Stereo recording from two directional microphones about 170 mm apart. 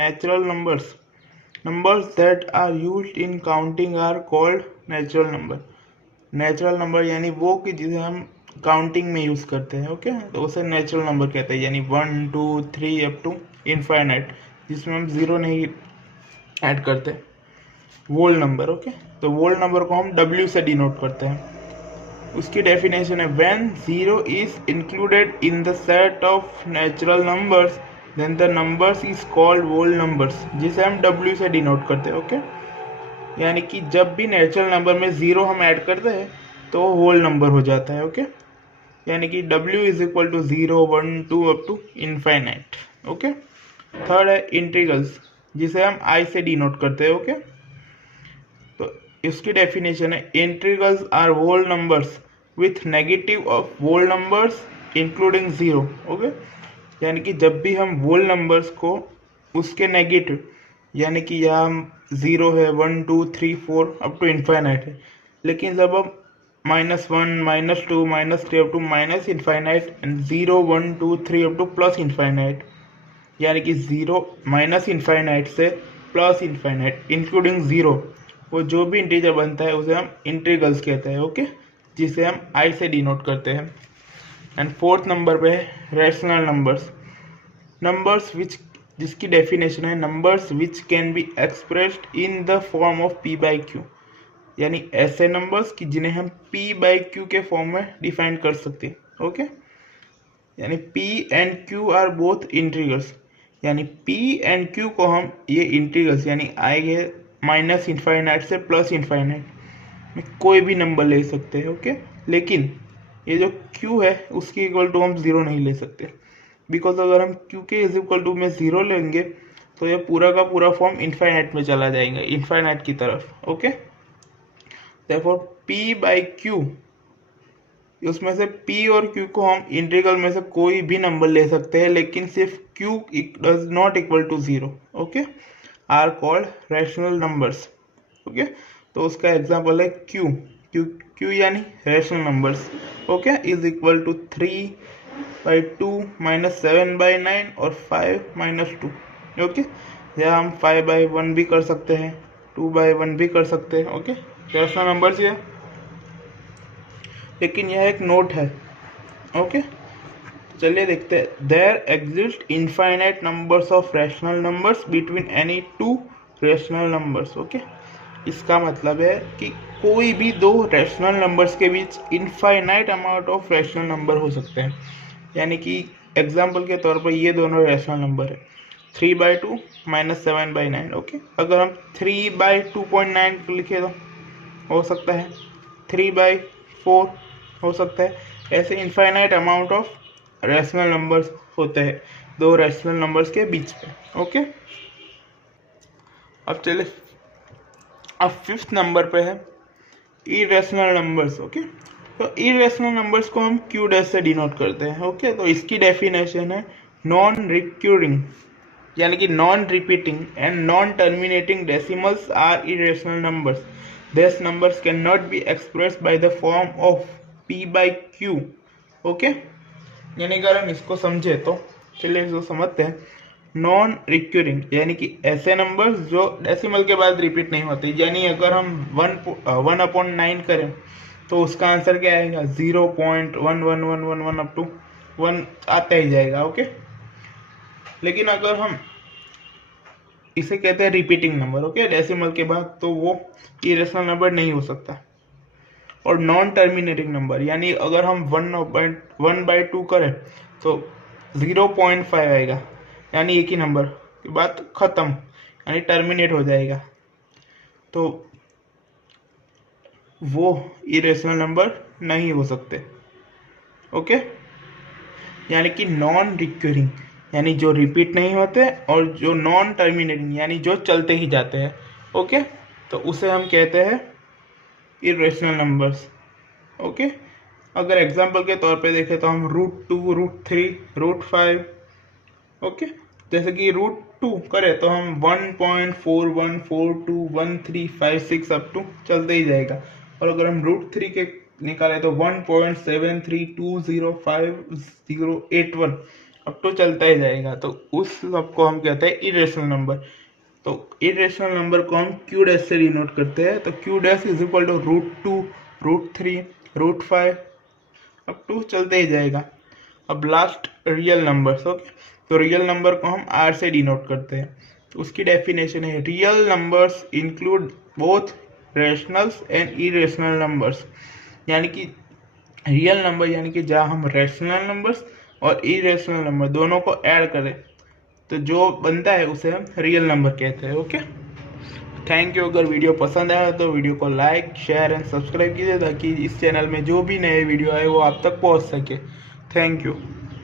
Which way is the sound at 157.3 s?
50° right (ahead or behind).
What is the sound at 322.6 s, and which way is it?
A man's voice, 55° right (ahead or behind).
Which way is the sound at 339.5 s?
15° right (ahead or behind).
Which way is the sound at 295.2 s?
50° right (ahead or behind).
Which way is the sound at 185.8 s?
45° right (ahead or behind).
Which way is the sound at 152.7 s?
45° right (ahead or behind).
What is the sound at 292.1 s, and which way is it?
A man's voice, 65° right (ahead or behind).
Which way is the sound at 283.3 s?
45° right (ahead or behind).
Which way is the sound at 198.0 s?
35° right (ahead or behind).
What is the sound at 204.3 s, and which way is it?
A man's voice, 45° right (ahead or behind).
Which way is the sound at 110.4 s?
50° right (ahead or behind).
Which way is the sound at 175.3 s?
45° right (ahead or behind).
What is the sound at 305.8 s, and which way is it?
A man's voice, 55° right (ahead or behind).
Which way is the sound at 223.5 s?
55° right (ahead or behind).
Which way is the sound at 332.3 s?
30° right (ahead or behind).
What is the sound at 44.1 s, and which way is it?
A man's voice, 40° right (ahead or behind).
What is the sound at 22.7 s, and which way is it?
A man's voice, 40° right (ahead or behind).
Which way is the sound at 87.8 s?
50° right (ahead or behind).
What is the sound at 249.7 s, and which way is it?
Speech, 40° right (ahead or behind).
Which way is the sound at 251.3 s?
40° right (ahead or behind).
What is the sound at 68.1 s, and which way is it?
A man's voice, 40° right (ahead or behind).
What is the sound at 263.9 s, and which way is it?
Speech, 40° right (ahead or behind).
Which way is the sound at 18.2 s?
40° right (ahead or behind).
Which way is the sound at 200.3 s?
40° right (ahead or behind).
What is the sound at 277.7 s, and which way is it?
A man's voice, 50° right (ahead or behind).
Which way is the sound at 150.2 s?
40° right (ahead or behind).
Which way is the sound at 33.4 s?
35° right (ahead or behind).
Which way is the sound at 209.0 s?
25° right (ahead or behind).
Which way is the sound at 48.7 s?
45° right (ahead or behind).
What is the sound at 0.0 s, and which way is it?
Speech, 35° right (ahead or behind).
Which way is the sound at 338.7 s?
30° right (ahead or behind).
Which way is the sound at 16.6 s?
25° right (ahead or behind).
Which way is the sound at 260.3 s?
50° right (ahead or behind).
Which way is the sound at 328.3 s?
60° right (ahead or behind).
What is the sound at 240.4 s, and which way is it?
A man's voice, 55° right (ahead or behind).